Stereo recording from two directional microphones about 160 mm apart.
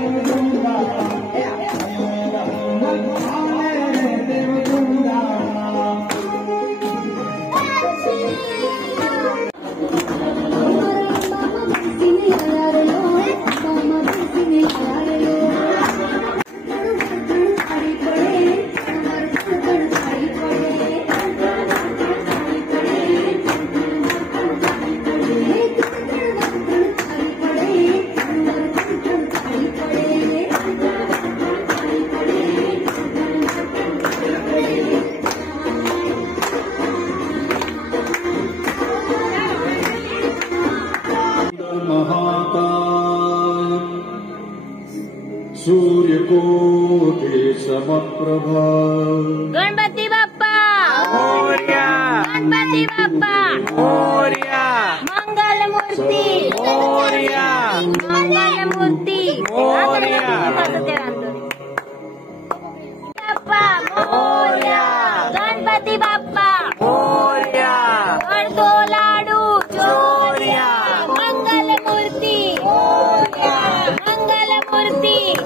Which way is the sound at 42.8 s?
40° left (ahead or behind).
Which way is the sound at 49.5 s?
Centre (ahead or behind).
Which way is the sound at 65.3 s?
5° right (ahead or behind).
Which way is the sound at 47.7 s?
35° left (ahead or behind).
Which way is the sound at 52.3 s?
5° left (ahead or behind).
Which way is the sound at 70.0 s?
15° left (ahead or behind).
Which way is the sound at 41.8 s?
40° left (ahead or behind).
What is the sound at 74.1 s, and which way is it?
Music, 60° right (ahead or behind).